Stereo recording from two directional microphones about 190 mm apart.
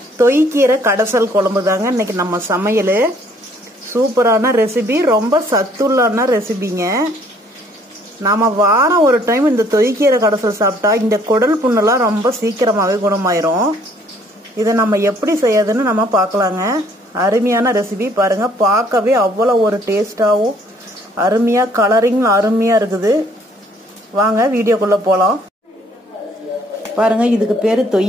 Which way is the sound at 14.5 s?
15° right (ahead or behind).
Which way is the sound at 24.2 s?
15° right (ahead or behind).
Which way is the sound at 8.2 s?
20° right (ahead or behind).